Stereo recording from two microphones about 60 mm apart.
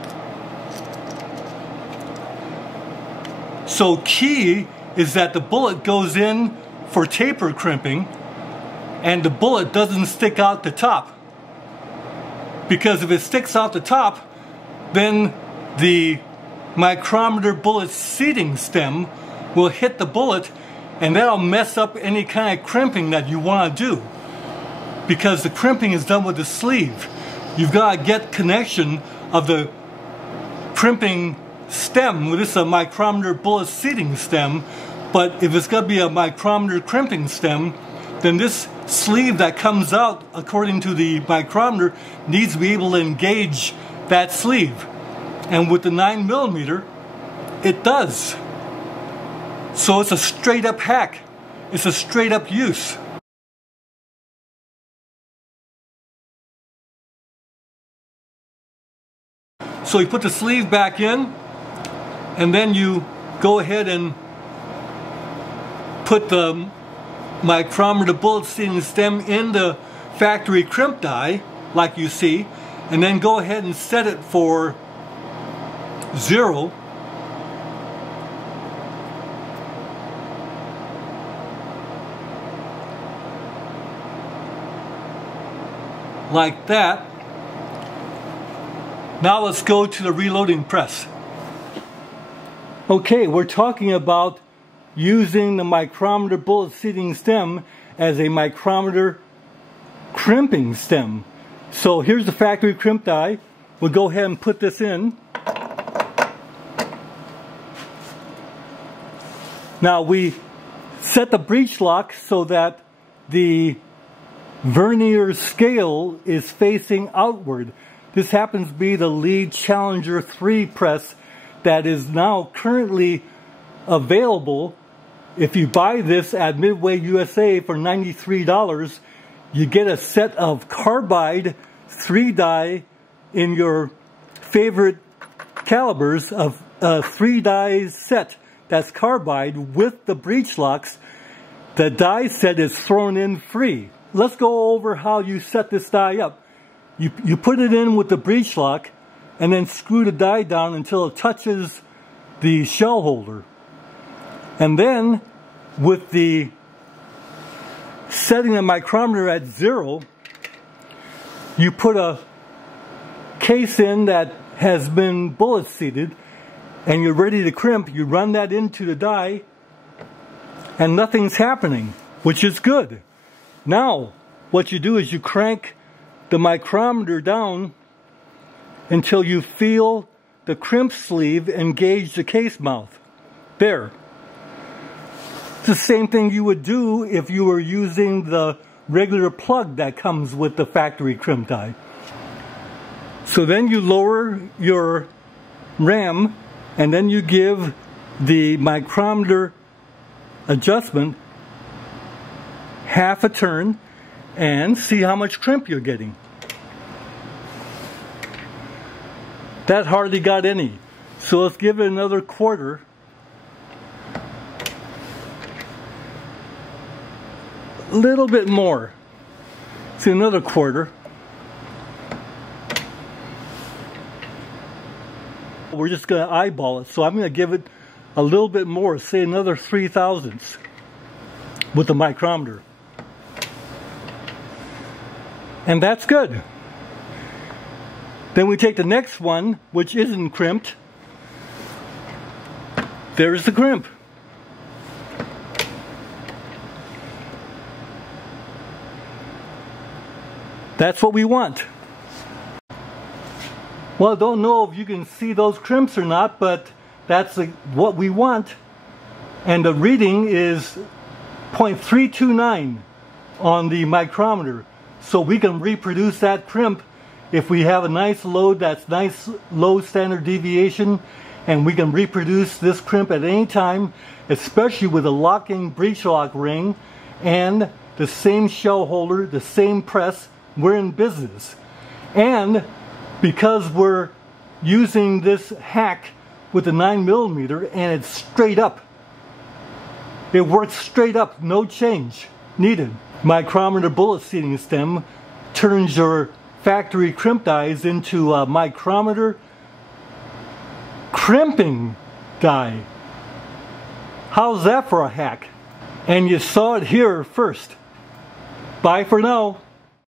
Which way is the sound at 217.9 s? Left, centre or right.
Left.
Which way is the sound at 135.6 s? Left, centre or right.
Left.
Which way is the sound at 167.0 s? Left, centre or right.
Left.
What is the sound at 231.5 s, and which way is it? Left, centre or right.
Speech, left.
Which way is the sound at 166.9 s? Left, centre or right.
Left.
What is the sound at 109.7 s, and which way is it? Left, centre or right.
A man's voice, left.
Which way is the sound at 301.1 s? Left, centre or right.
Centre.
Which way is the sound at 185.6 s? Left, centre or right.
Left.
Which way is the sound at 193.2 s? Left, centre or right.
Left.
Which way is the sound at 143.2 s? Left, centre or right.
Left.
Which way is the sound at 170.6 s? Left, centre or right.
Left.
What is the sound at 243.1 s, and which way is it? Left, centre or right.
Speech, left.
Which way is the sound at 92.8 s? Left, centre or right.
Left.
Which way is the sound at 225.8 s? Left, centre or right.
Left.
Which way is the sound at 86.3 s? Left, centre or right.
Centre.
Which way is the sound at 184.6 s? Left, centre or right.
Left.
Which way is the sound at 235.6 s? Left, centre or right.
Left.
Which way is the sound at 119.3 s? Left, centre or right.
Left.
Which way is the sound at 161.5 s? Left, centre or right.
Left.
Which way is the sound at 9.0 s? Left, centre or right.
Centre.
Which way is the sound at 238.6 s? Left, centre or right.
Left.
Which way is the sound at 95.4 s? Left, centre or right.
Left.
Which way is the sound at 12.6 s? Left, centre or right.
Centre.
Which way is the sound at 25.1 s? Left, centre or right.
Centre.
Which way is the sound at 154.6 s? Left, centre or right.
Left.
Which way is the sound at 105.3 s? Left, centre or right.
Centre.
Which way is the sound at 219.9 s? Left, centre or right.
Left.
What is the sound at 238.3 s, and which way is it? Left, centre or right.
A man's voice, left.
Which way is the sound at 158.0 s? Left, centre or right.
Left.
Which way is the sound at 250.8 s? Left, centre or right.
Left.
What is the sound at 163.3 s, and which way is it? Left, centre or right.
A man's voice, left.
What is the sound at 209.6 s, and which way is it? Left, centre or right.
Speech, left.